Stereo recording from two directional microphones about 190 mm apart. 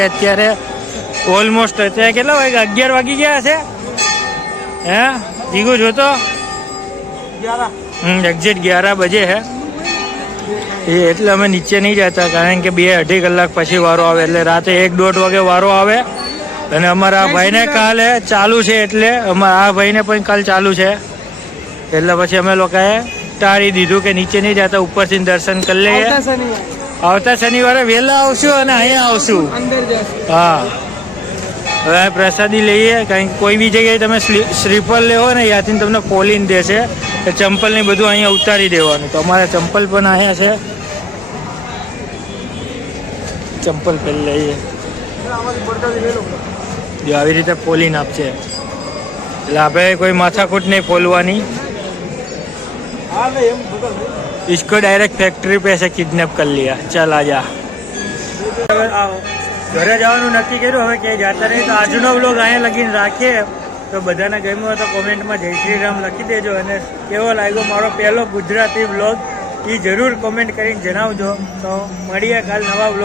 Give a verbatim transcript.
અત્યારે ઓલમોસ્ટ અત્યારે કેટલા વાગે અગિયાર વાગી ગયા છે હે જીગો જોતો હમ એક્ઝેક્ટ ગ્યારह બજે હે એ એટલે અમે નીચે નહીં જતા કારણ કે બે અઢી કલાક પછી વારો આવે એટલે રાતે એક દોઢ વાગે વારો આવે અને અમારા ભાઈને કાલે ચાલુ છે એટલે અમારા આ ભાઈને પણ કાલ ચાલુ છે એટલે પછી અમે લોકોએ ટાળી દીધું કે નીચે નહીં જતા ઉપરથી દર્શન કરી લઈએ આવતા શનિવારે વહેલા આવશું અને અહીંયા આવશું હા હવે પ્રસાદી લઈએ કારણ કે કોઈ બી જગ્યાએ તમે શ્રીફળ લેવો ને ત્યાંથી તમને ખોલીને દેશે ચંપલ ને બધું અહીંયા ઉતારી દેવાનું તો અમારા ચંપલ પણ અહીંયા છે ચંપલ પહેરી લઈએ જો આવી રીતે ખોલીને આપશે એટલે આપણે કોઈ માથાકૂટ નહીં ખોલવાની इसको डायरेक्ट फैक्ट्री पे से किडनैप कर लिया चल आजा ઘરે જવાનું નક્કી કર્યું હવે ક્યાંય જતા નહીં તો આજનો વ્લોગ અહીંયા લગીને રાખીએ તો બધાને ગમ્યું હોય તો કોમેન્ટમાં જય શ્રી રામ લખી દેજો અને કેવો લાગ્યો મારો પહેલો ગુજરાતી વ્લોગ એ જરૂર કોમેન્ટ કરીને જણાવજો તો મળીએ કાલ નવા વ્લોગ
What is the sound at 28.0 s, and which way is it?
Speech, 20° right (ahead or behind).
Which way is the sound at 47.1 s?
15° right (ahead or behind).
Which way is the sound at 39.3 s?
20° right (ahead or behind).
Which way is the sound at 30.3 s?
5° right (ahead or behind).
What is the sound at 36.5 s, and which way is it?
A man's voice, 5° left (ahead or behind).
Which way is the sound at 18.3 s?
10° right (ahead or behind).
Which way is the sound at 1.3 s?
Centre (ahead or behind).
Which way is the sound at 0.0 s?
10° left (ahead or behind).